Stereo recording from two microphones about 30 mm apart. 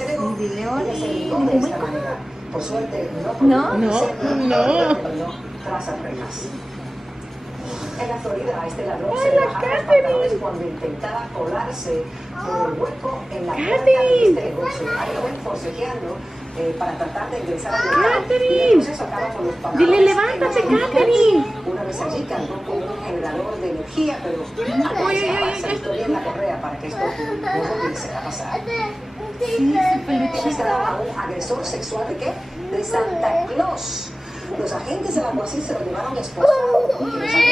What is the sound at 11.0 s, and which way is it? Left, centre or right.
A child's voice, centre.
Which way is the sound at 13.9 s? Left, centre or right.
Right.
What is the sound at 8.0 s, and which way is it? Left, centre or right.
Speech, centre.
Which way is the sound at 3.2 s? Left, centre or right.
Centre.